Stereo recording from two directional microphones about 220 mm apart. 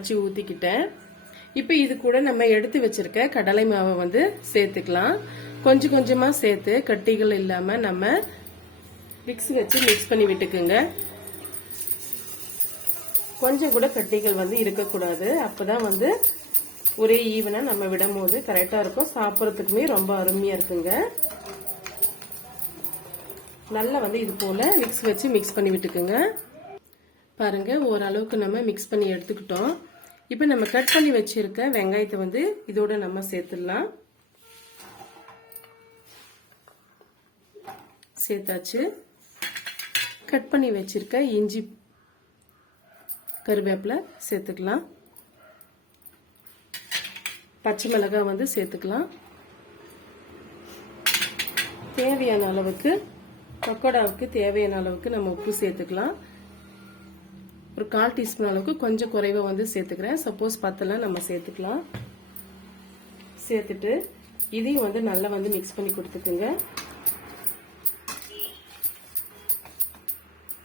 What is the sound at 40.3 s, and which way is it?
Speech, 45° left (ahead or behind).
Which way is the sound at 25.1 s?
40° left (ahead or behind).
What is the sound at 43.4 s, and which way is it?
Speech, 45° left (ahead or behind).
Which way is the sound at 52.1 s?
35° left (ahead or behind).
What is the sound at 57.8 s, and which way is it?
A woman's voice, 45° left (ahead or behind).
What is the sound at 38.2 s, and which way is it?
Speech, 50° left (ahead or behind).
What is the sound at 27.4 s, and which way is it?
Speech, 45° left (ahead or behind).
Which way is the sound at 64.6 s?
25° left (ahead or behind).